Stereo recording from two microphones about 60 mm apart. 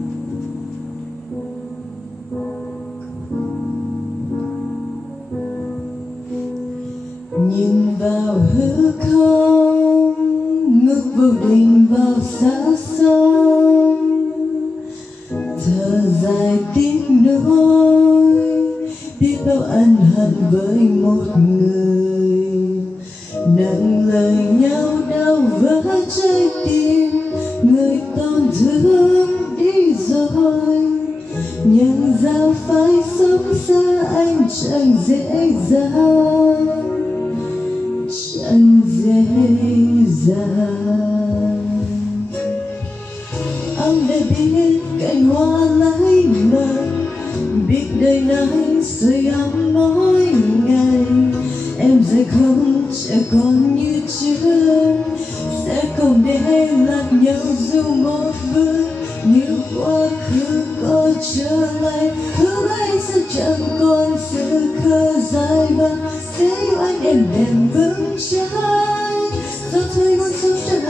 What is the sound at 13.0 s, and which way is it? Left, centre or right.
Female singing, left.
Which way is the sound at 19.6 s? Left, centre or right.
Left.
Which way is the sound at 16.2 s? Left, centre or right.
Left.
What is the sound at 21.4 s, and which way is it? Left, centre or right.
Music, centre.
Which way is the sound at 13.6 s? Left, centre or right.
Left.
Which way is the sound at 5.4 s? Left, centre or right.
Left.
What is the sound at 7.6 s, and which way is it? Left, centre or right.
Music, centre.